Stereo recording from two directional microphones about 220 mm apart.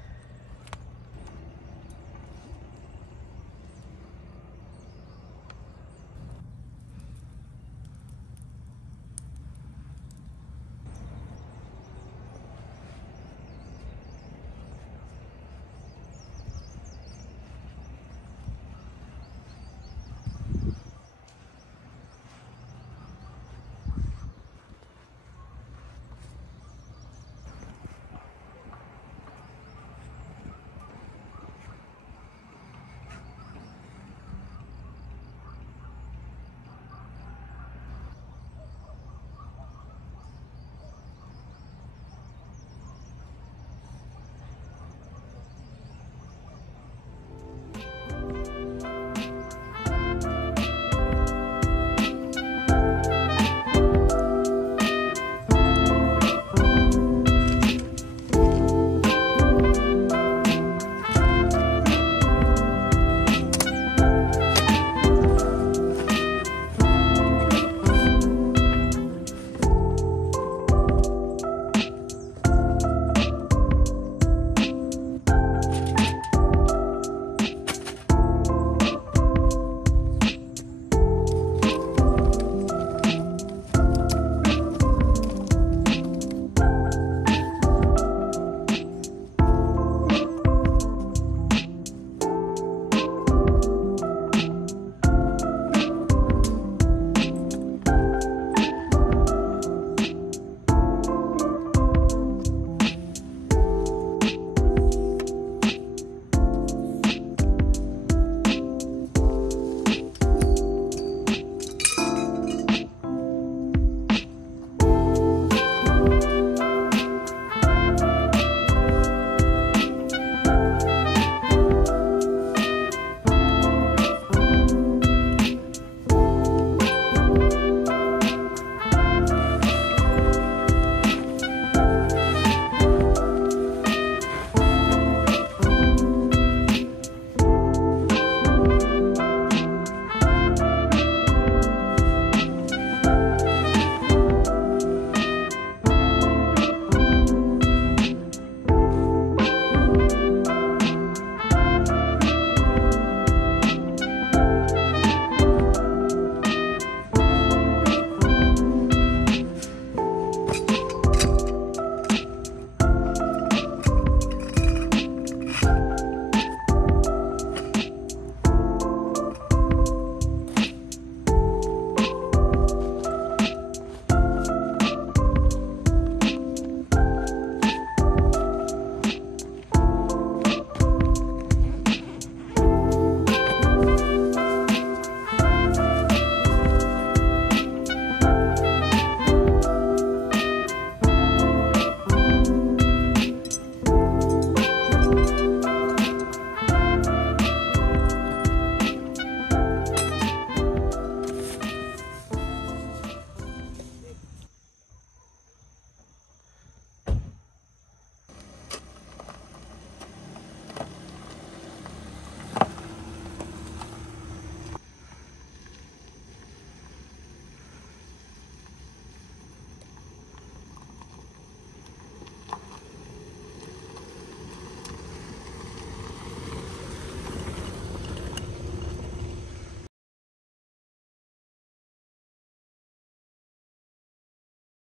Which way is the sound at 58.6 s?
Centre (ahead or behind).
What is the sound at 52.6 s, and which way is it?
Music, centre (ahead or behind).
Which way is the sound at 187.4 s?
Centre (ahead or behind).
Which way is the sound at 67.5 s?
Centre (ahead or behind).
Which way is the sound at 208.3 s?
10° left (ahead or behind).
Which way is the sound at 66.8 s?
25° right (ahead or behind).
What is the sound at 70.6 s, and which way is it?
Music, centre (ahead or behind).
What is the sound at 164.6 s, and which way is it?
Music, 10° left (ahead or behind).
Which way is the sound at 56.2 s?
Centre (ahead or behind).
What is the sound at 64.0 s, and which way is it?
Music, centre (ahead or behind).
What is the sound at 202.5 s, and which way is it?
Music, 25° right (ahead or behind).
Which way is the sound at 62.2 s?
Centre (ahead or behind).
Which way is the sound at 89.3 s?
Centre (ahead or behind).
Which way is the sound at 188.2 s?
Centre (ahead or behind).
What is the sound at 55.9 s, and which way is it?
Music, 25° right (ahead or behind).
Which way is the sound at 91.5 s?
Centre (ahead or behind).